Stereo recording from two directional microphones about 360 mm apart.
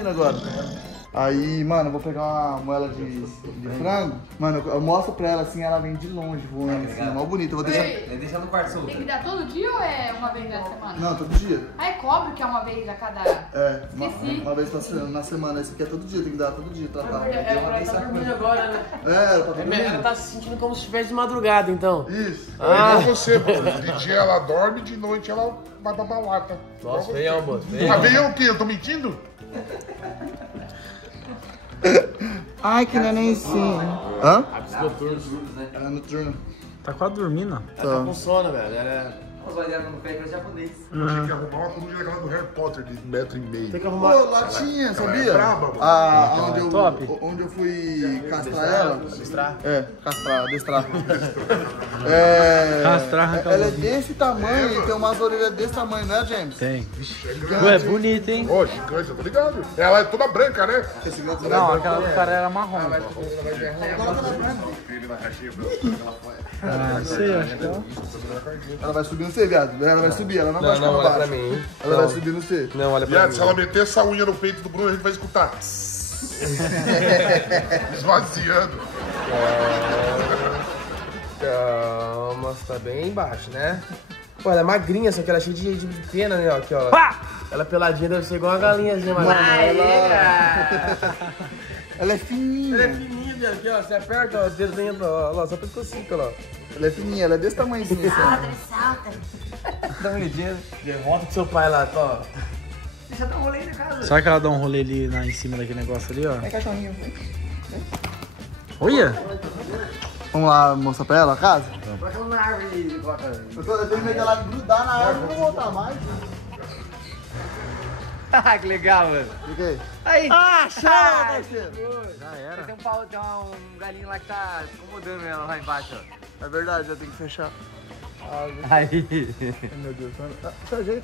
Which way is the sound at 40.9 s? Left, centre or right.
Centre.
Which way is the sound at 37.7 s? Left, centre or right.
Left.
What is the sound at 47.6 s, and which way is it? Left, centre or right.
A man's voice, right.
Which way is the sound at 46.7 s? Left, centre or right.
Centre.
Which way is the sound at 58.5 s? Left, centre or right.
Centre.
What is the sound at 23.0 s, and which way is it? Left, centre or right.
A man's voice, centre.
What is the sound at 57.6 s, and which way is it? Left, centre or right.
Speech, centre.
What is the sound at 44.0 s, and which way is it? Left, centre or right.
A man's voice, right.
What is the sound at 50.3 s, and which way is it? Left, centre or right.
Speech, centre.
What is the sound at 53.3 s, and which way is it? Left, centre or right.
Speech, centre.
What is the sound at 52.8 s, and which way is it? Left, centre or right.
Speech, centre.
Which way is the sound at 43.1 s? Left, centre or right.
Centre.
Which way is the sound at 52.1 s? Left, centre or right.
Centre.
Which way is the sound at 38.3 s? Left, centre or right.
Centre.